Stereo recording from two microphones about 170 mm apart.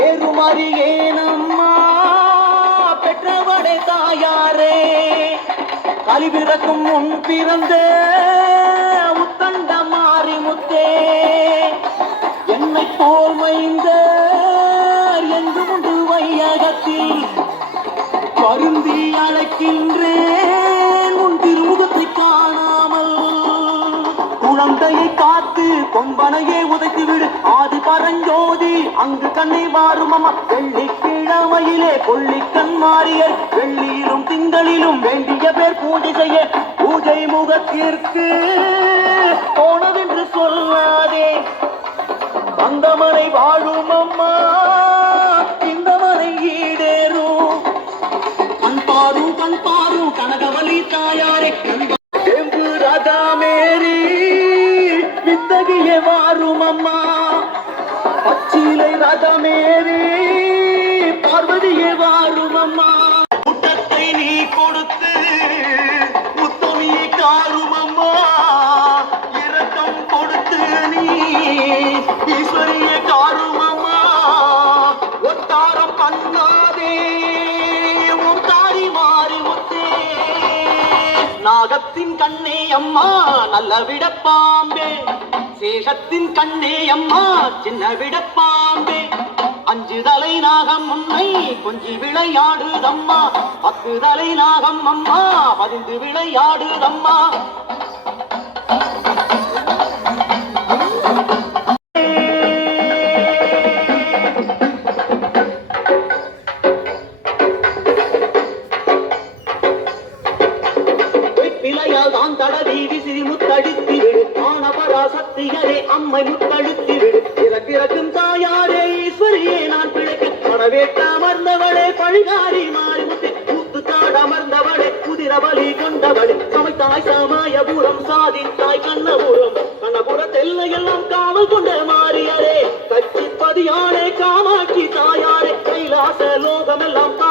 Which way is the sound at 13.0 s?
35° right (ahead or behind).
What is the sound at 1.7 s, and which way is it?
Music, 60° right (ahead or behind).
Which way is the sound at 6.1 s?
60° right (ahead or behind).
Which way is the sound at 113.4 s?
40° left (ahead or behind).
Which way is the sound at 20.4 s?
35° right (ahead or behind).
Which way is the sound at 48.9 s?
55° right (ahead or behind).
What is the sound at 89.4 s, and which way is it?
Music, 30° left (ahead or behind).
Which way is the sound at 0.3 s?
75° right (ahead or behind).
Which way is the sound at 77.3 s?
40° left (ahead or behind).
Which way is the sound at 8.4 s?
55° right (ahead or behind).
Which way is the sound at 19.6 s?
60° right (ahead or behind).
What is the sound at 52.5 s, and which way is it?
Music, 65° right (ahead or behind).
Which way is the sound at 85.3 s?
35° left (ahead or behind).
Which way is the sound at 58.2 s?
65° right (ahead or behind).